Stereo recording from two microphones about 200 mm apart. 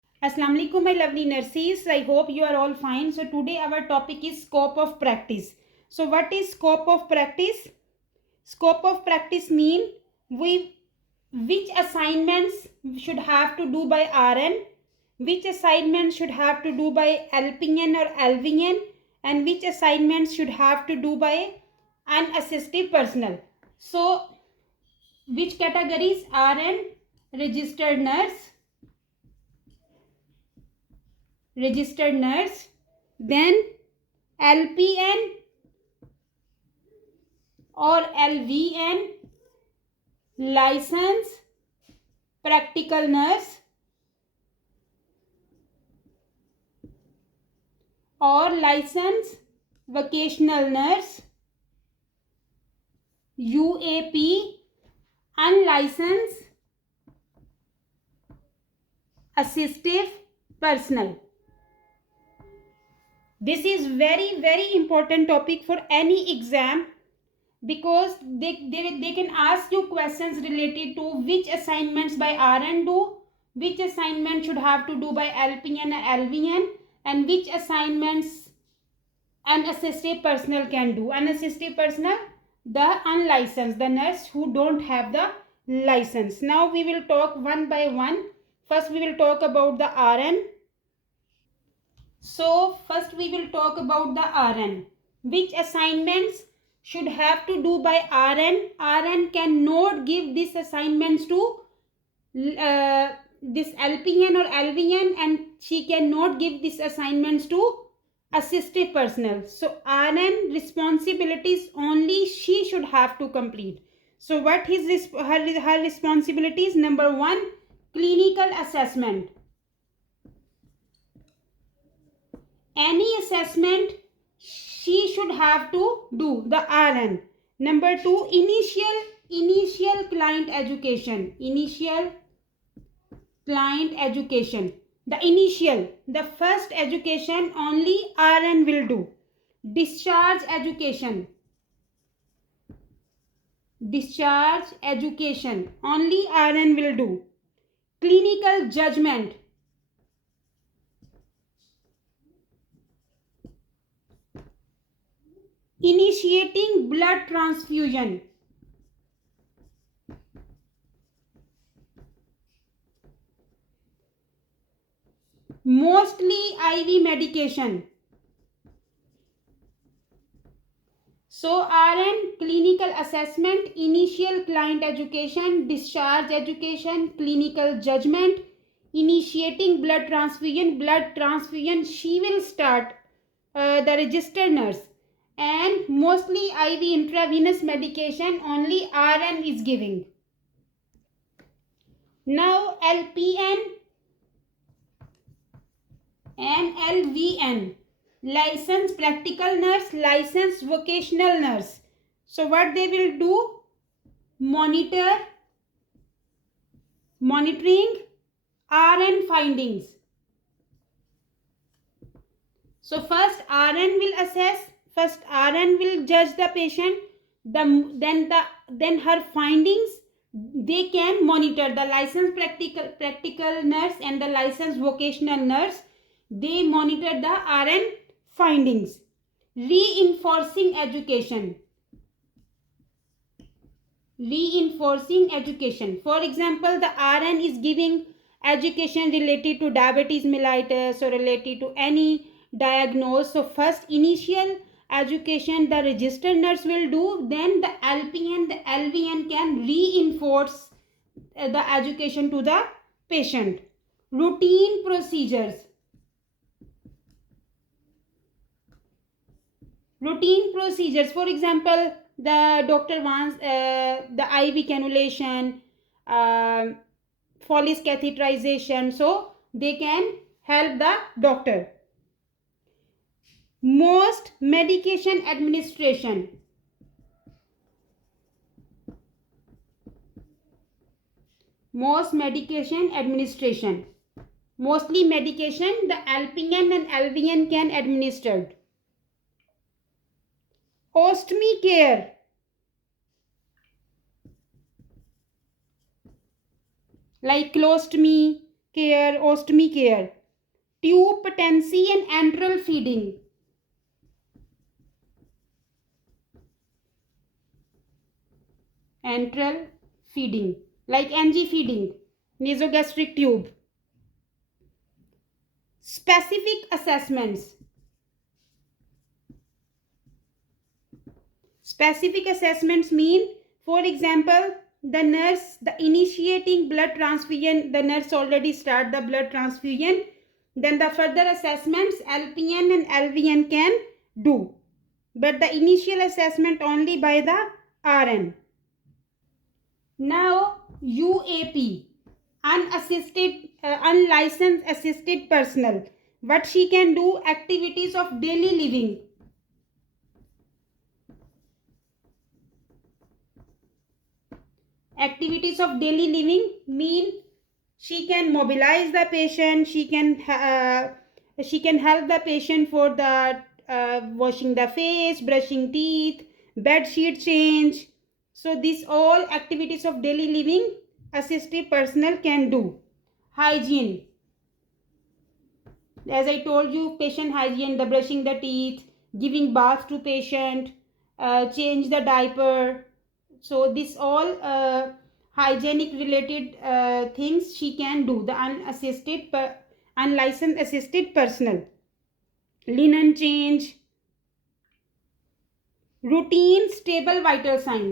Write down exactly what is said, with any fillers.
Assalamu alaikum my lovely nurses. I hope you are all fine. So today our topic is scope of practice. So what is scope of practice? Scope of practice mean we which assignments should have to do by R N, which assignments should have to do by L P N or L V N, and which assignments should have to do by an assistive personnel. So which categories? R N, registered nurse, registered nurse, then L P N or L V N, license, practical nurse or license, vocational nurse, U A P, unlicensed assistive personnel. This is very very important topic for any exam because they, they, they can ask you questions related to which assignments by R N do, which assignment should have to do by L P N and L V N, and which assignments an assistive personnel can do. An assistive personnel, the unlicensed, the nurse who don't have the license. Now we will talk one by one. First we will talk about the R N. So first we will talk about the R N. Which assignments should have to do by R N? R N cannot give these assignments to uh, this L P N or L V N, and she cannot give these assignments to assistive personnel. So R N responsibilities only she should have to complete. So what is her, her responsibilities? Number one, clinical assessment. Any assessment she should have to do, the R N. Number two, initial initial client education. Initial client education. The initial, the first education only R N will do. Discharge education. Discharge education only R N will do. Clinical judgment. Initiating blood transfusion. Mostly I V medication. So R N, clinical assessment, initial client education, discharge education, clinical judgment, initiating blood transfusion. Blood transfusion she will start, uh, the registered nurse. And mostly I V intravenous medication only R N is giving. Now L P N and L V N, licensed practical nurse, licensed vocational nurse. So what they will do? Monitor, monitoring R N findings. So first R N will assess, first R N will judge the patient, the, then, the, then her findings, they can monitor. The licensed practical, practical nurse and the licensed vocational nurse, they monitor the R N findings. Reinforcing education. Reinforcing education. For example, the R N is giving education related to diabetes mellitus or related to any diagnosis. So first initial education the registered nurse will do, then the L P N, the L V N can reinforce the education to the patient. Routine procedures. Routine procedures. For example, the doctor wants uh, the I V cannulation, uh, Foley's catheterization, so they can help the doctor. Most medication administration. Most medication administration. Mostly medication the L P N and L V N can administer. Ostomy care. Like colostomy care, ostomy care. Tube patency and enteral feeding. Enteral feeding. Like N G feeding. Nasogastric tube. Specific assessments. Specific assessments mean, for example, the nurse, the initiating blood transfusion, the nurse already start the blood transfusion. Then the further assessments L P N and L V N can do. But the initial assessment only by the R N. Now U A P, unassisted, uh, unlicensed assisted personnel. What she can do? Activities of daily living. Activities of daily living mean she can mobilize the patient, she can uh, she can help the patient for the uh, washing the face, brushing teeth, bed sheet change. So these all activities of daily living assistive personnel can do. Hygiene. As I told you, patient hygiene, the brushing the teeth, giving bath to patient, uh, change the diaper. So this all uh, hygienic related uh, things she can do, the unassisted, per, unlicensed assisted personnel. Linen change. Routine stable vital signs.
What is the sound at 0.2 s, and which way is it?
A woman's voice, 35° right (ahead or behind).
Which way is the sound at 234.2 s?
25° right (ahead or behind).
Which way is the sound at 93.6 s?
25° right (ahead or behind).